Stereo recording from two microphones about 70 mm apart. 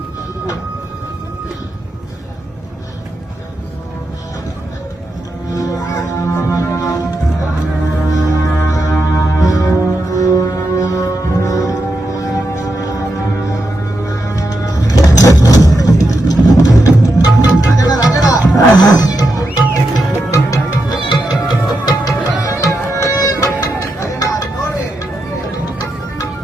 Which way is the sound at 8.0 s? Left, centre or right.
Left.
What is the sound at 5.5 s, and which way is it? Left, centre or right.
Music, left.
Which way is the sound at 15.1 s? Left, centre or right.
Left.